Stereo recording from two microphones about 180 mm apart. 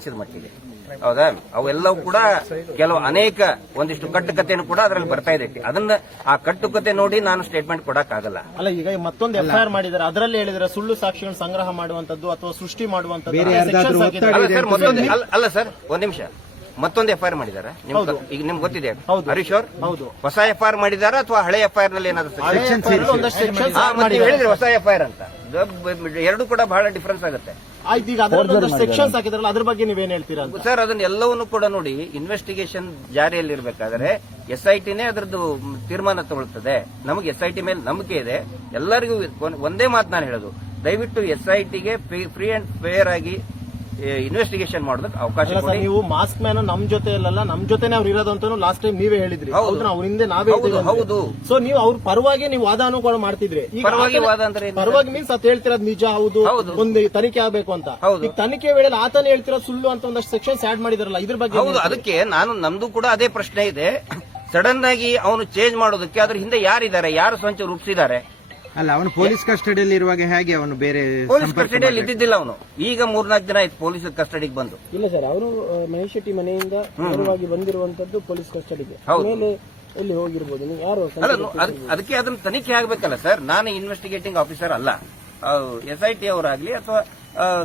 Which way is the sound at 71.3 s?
10° left (ahead or behind).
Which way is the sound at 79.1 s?
10° left (ahead or behind).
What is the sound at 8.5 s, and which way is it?
A man's voice, 30° right (ahead or behind).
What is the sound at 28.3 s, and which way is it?
Speech, 35° left (ahead or behind).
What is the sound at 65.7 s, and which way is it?
A man's voice, 5° left (ahead or behind).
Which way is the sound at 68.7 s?
80° left.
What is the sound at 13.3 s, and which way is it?
Speech, 70° left (ahead or behind).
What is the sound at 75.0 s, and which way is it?
Speech, 45° left (ahead or behind).